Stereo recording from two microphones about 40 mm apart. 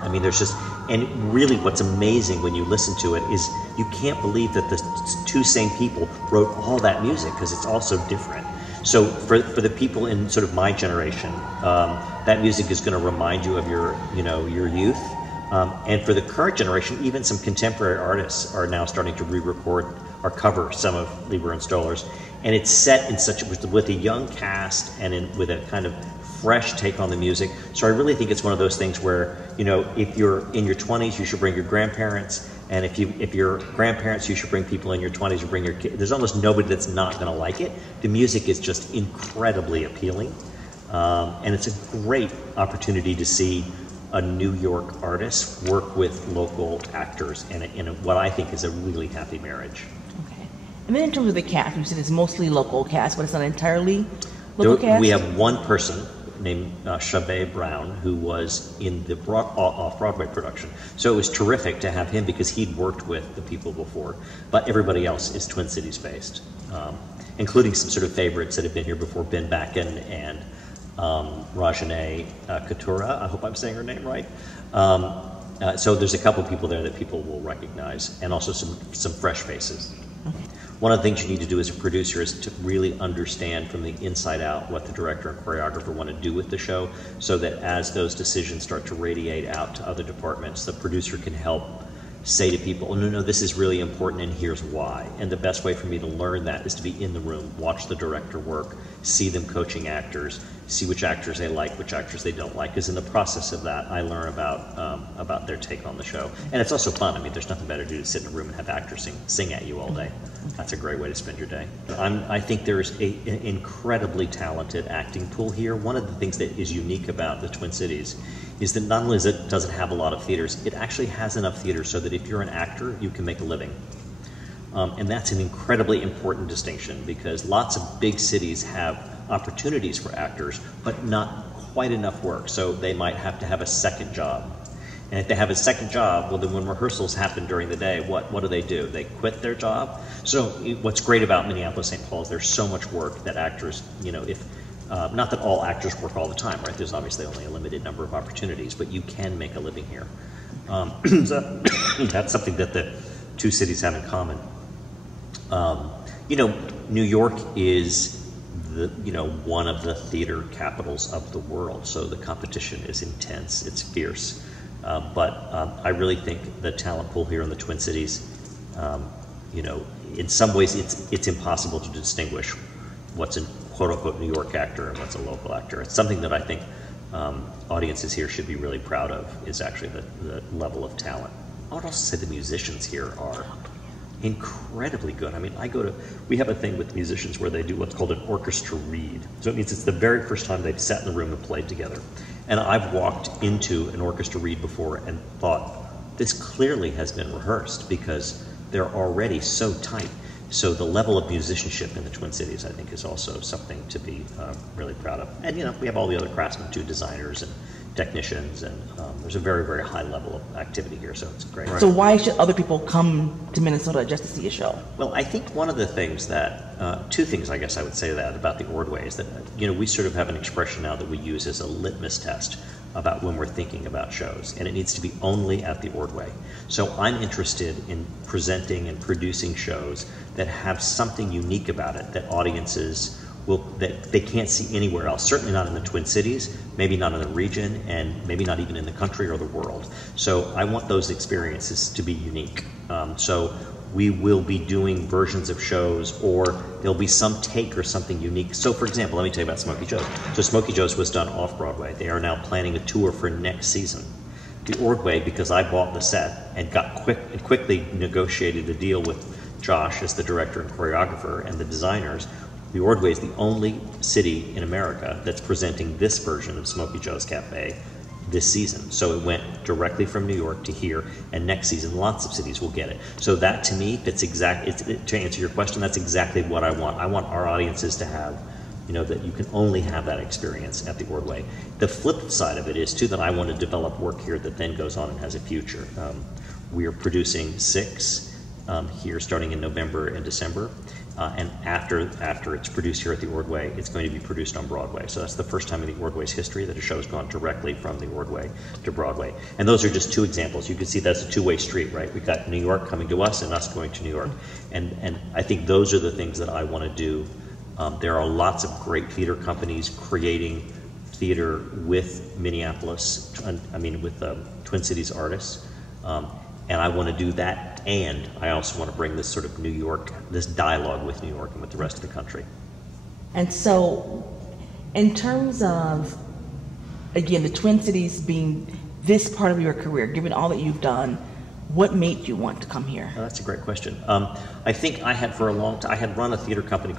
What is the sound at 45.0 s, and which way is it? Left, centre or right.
Speech, centre.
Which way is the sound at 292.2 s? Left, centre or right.
Centre.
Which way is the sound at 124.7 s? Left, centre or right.
Centre.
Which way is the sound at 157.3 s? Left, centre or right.
Centre.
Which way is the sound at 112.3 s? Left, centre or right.
Centre.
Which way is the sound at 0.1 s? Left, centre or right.
Centre.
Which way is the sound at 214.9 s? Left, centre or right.
Centre.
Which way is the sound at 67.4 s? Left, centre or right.
Centre.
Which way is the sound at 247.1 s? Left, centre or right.
Centre.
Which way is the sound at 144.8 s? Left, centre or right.
Centre.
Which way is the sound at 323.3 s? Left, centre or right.
Right.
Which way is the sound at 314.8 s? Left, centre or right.
Centre.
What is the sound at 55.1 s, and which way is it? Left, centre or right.
A man's voice, centre.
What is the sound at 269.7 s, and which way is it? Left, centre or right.
Speech, centre.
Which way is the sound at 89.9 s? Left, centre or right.
Centre.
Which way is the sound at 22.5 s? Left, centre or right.
Centre.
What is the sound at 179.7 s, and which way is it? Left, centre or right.
Speech, centre.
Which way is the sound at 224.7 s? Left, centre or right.
Centre.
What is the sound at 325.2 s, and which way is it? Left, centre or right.
A woman's voice, centre.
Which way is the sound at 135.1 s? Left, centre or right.
Centre.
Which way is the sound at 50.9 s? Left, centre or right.
Right.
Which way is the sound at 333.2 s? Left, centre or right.
Centre.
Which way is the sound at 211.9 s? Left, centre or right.
Right.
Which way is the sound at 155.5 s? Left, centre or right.
Centre.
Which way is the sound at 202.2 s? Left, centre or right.
Centre.